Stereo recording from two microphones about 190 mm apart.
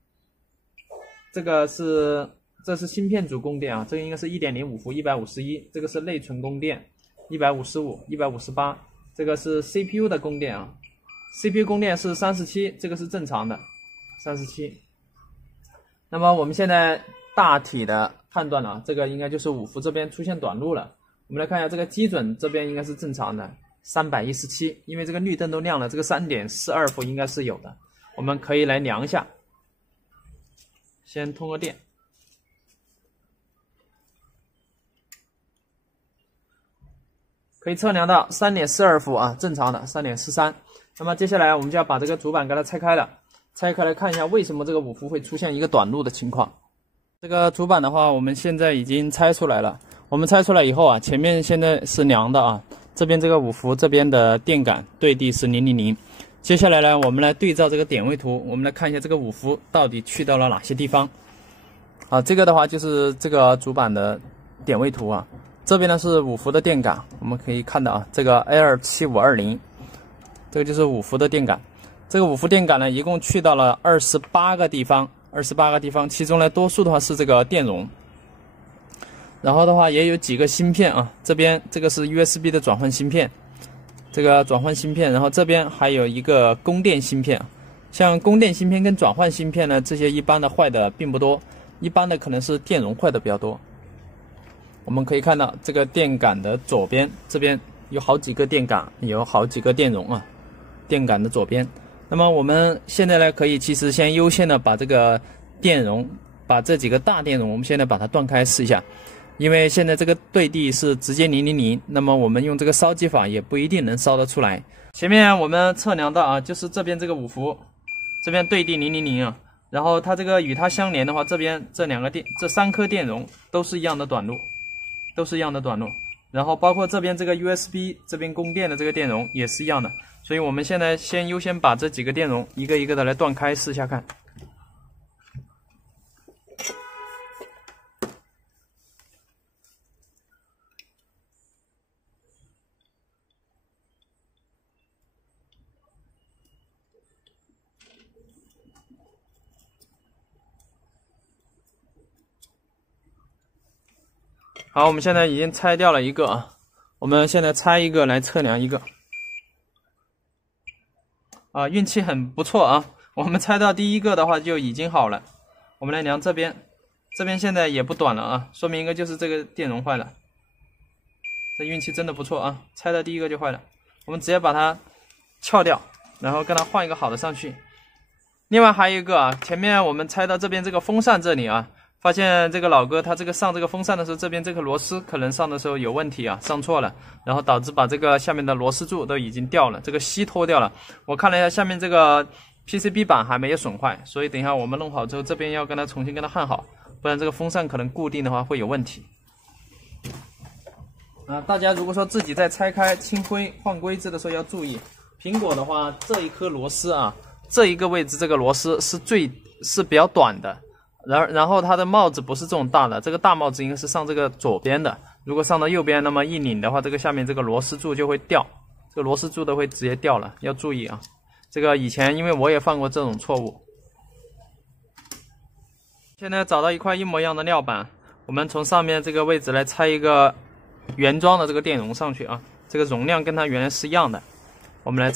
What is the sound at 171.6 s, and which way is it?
Speech, centre (ahead or behind).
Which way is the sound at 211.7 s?
Centre (ahead or behind).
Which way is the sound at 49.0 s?
25° right (ahead or behind).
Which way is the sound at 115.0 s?
5° right (ahead or behind).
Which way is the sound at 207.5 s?
Centre (ahead or behind).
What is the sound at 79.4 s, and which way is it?
Speech, 40° right (ahead or behind).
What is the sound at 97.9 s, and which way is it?
A man's voice, 30° right (ahead or behind).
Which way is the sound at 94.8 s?
30° right (ahead or behind).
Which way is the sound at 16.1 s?
15° right (ahead or behind).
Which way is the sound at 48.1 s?
50° right (ahead or behind).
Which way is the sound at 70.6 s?
30° right (ahead or behind).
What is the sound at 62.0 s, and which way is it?
Speech, 20° right (ahead or behind).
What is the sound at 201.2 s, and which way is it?
Speech, 30° right (ahead or behind).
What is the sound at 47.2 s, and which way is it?
Speech, 20° right (ahead or behind).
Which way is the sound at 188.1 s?
Centre (ahead or behind).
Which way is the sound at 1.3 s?
10° right (ahead or behind).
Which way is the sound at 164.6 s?
Centre (ahead or behind).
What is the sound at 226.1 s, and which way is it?
Speech, 5° right (ahead or behind).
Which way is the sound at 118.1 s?
Centre (ahead or behind).